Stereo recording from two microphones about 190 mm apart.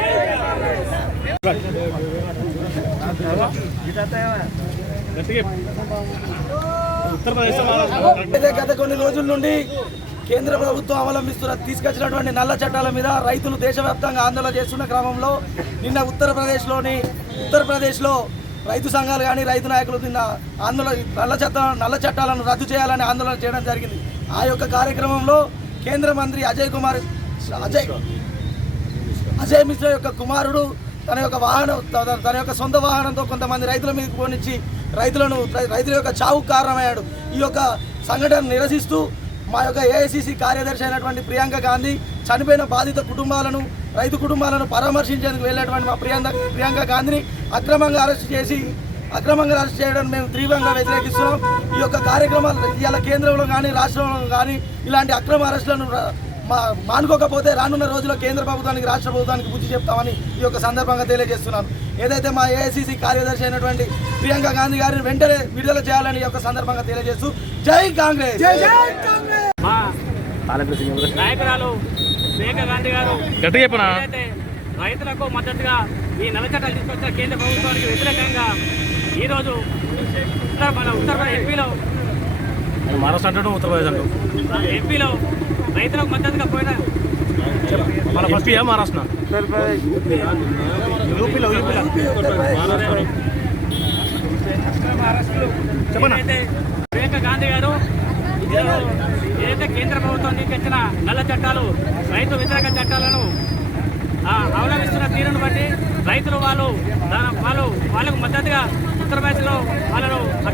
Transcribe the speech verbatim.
గత కొన్ని రోజుల నుండి కేంద్ర ప్రభుత్వం అవలంబిస్తున్న తీసుకొచ్చినటువంటి నల్ల చట్టాల మీద రైతులు దేశవ్యాప్తంగా ఆందోళన చేస్తున్న క్రమంలో నిన్న ఉత్తరప్రదేశ్లోని ఉత్తరప్రదేశ్లో రైతు సంఘాలు కానీ రైతు నాయకులు నిన్న ఆందోళన నల్ల చట్ట నల్ల చట్టాలను రద్దు చేయాలని ఆందోళన చేయడం జరిగింది. ఆ యొక్క కార్యక్రమంలో కేంద్ర మంత్రి అజయ్ కుమార్ అజయ్ అజయ్ మిశ్రా యొక్క కుమారుడు తన యొక్క వాహనం తన యొక్క సొంత వాహనంతో కొంతమంది రైతుల మీద పోనిచ్చి రైతులను రైతుల యొక్క చావుకు కారణమయ్యాడు. ఈ యొక్క సంఘటన నిరసిస్తూ మా యొక్క ఏఐసిసి కార్యదర్శి అయినటువంటి ప్రియాంక గాంధీ చనిపోయిన బాధిత కుటుంబాలను రైతు కుటుంబాలను పరామర్శించేందుకు వెళ్ళేటువంటి మా ప్రియాంక ప్రియాంక గాంధీని అక్రమంగా అరెస్ట్ చేసి అక్రమంగా అరెస్ట్ చేయడం మేము తీవ్రంగా వ్యతిరేకిస్తున్నాం. ఈ యొక్క కార్యక్రమాలు ఇవాళ కేంద్రంలో కానీ రాష్ట్రంలో కానీ ఇలాంటి అక్రమ అరెస్టులను మా మానుకోకపోతే రానున్న రోజుల్లో కేంద్ర ప్రభుత్వానికి రాష్ట్ర ప్రభుత్వానికి బుద్ధి చెప్తామని ఈ యొక్క సందర్భంగా తెలియజేస్తున్నాను. ఏదైతే మా ఏఐసిసి కార్యదర్శి అయినటువంటి ప్రియాంక గాంధీ గారిని వెంటనే విడుదల చేయాలని ఈ యొక్క సందర్భంగా తెలియజేస్తూ జై కాంగ్రెస్. నాయకురాలు ప్రియాంక గాంధీ గారు రైతులకు మద్దతుగా ఈ నల్ల చట్టాలు తీసుకొచ్చిన కేంద్ర ప్రభుత్వానికి వ్యతిరేకంగా ఈరోజు మన ఉత్తరప్రదేశ్ ఎంపీలో మహారాష్ట్ర అంటాడు ఉత్తరప్రదేశ్ అంటూ ఎంపీలో రైతులకు మద్దతుగా పోయిన మన ఎంపీ మహారాష్ట్ర యూపీలో చెప్పండి. ప్రియాంక గాంధీ గారు ఏదైతే కేంద్ర ప్రభుత్వం తీసుకొచ్చిన నల్ల చట్టాలు రైతు వ్యతిరేక చట్టాలను అవలంబిస్తున్న తీరును బట్టి రైతులు వాళ్ళు వాళ్ళు వాళ్ళకు మద్దతుగా ఉత్తరప్రదేశ్లో వాళ్ళను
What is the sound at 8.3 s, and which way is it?
A man's voice, 5° left (ahead or behind).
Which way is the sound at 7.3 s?
45° left (ahead or behind).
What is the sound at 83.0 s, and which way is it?
Speech, 15° right (ahead or behind).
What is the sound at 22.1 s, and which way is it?
A man's voice, 5° left (ahead or behind).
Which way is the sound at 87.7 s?
35° left (ahead or behind).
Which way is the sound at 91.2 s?
35° left (ahead or behind).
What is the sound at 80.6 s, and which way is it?
Speech, 5° left (ahead or behind).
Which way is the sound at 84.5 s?
5° left (ahead or behind).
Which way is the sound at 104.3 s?
5° left (ahead or behind).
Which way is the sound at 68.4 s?
50° right (ahead or behind).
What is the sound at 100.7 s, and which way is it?
Speech, 5° left (ahead or behind).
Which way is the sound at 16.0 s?
5° left (ahead or behind).